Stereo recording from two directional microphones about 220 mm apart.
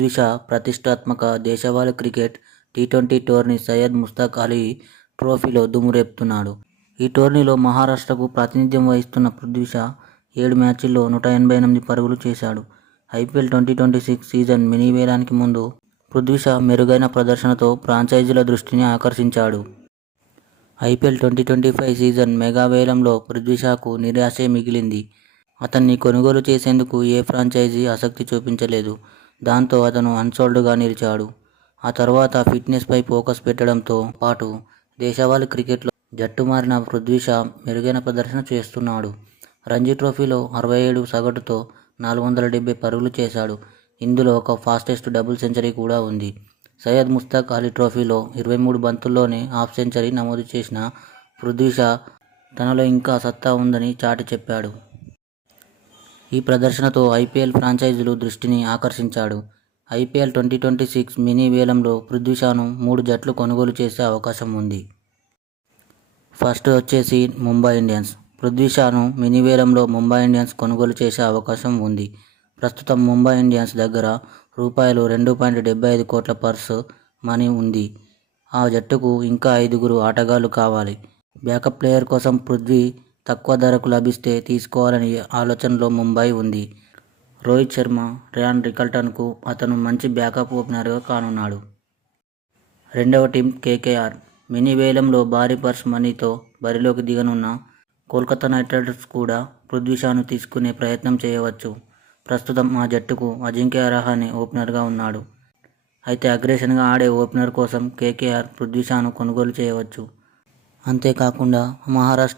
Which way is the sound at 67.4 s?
45° right (ahead or behind).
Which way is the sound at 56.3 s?
50° right (ahead or behind).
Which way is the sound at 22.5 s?
50° right (ahead or behind).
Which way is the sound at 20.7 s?
50° right (ahead or behind).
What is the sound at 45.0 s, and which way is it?
Speech, 40° right (ahead or behind).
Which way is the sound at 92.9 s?
40° right (ahead or behind).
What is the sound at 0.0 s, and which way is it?
Speech, 45° right (ahead or behind).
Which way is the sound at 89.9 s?
40° right (ahead or behind).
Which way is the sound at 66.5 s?
50° right (ahead or behind).